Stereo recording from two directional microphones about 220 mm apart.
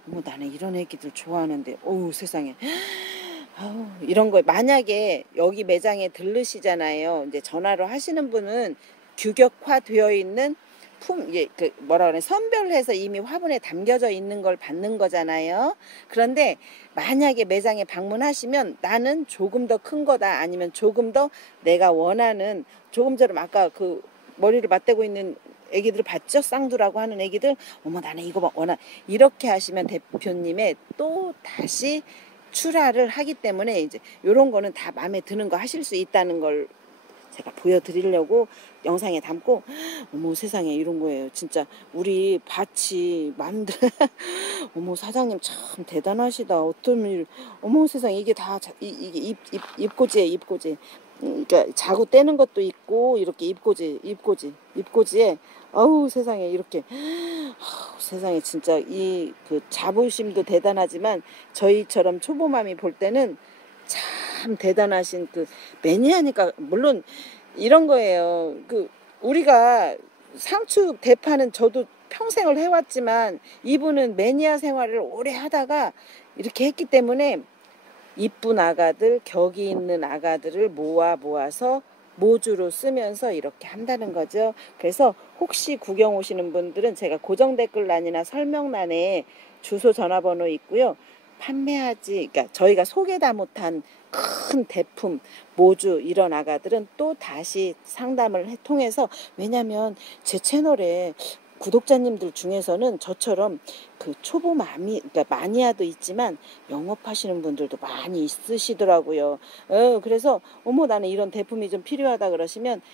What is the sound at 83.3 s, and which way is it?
Speech, 15° right (ahead or behind).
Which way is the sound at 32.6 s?
30° right (ahead or behind).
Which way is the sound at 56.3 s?
15° right (ahead or behind).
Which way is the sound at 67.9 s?
15° right (ahead or behind).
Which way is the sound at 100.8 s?
15° right (ahead or behind).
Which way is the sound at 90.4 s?
10° right (ahead or behind).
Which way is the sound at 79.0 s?
20° right (ahead or behind).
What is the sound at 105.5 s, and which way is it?
A woman's voice, 10° right (ahead or behind).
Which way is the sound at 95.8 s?
15° right (ahead or behind).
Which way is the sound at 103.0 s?
10° right (ahead or behind).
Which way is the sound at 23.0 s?
35° right (ahead or behind).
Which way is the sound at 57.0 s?
35° right (ahead or behind).